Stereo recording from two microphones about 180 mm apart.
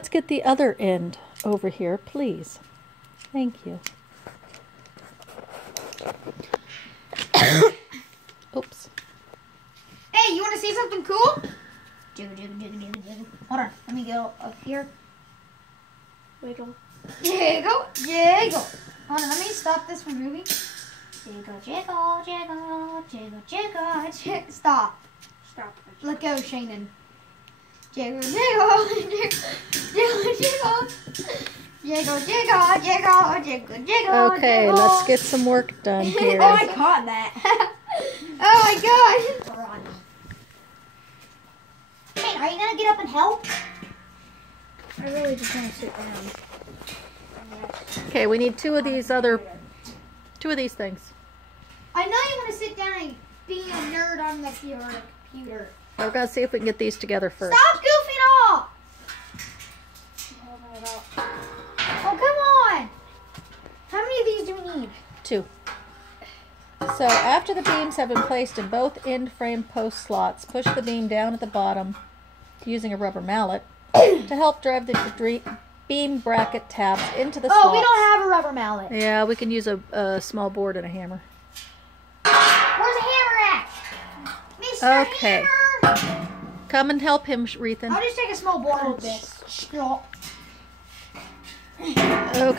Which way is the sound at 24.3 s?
30° right (ahead or behind).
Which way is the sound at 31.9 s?
10° right (ahead or behind).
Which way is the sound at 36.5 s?
35° right (ahead or behind).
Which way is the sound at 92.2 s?
Centre (ahead or behind).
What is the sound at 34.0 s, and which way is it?
A child's voice, 20° right (ahead or behind).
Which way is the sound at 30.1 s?
30° right (ahead or behind).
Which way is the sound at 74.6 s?
20° left (ahead or behind).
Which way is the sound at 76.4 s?
5° left (ahead or behind).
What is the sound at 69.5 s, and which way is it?
Speech, 15° left (ahead or behind).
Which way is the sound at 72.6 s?
15° left (ahead or behind).